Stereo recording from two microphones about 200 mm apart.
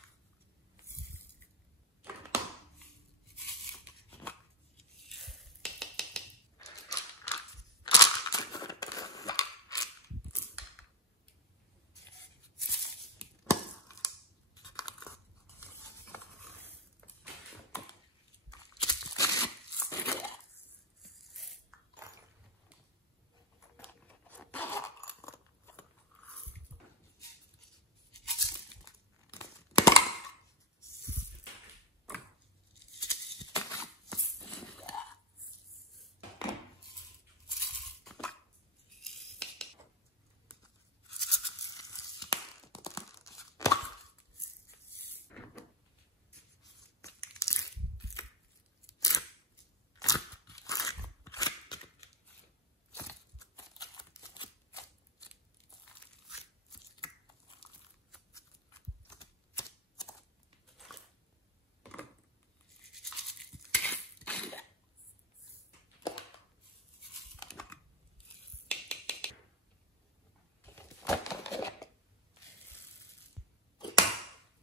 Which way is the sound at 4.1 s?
10° left (ahead or behind).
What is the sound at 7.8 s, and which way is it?
Crushing, 20° left (ahead or behind).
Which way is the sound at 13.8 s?
15° left (ahead or behind).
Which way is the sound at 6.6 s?
15° left (ahead or behind).